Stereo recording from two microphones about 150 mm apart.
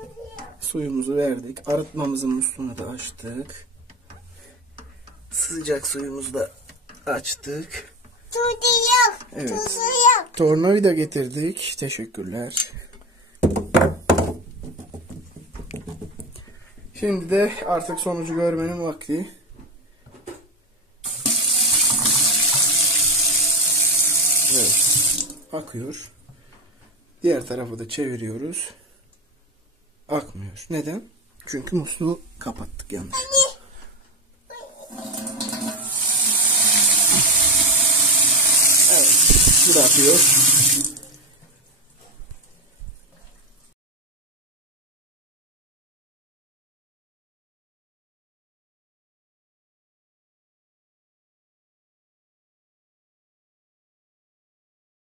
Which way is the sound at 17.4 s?
20° right (ahead or behind).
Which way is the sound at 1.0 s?
20° right (ahead or behind).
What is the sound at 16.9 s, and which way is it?
Speech, 5° right (ahead or behind).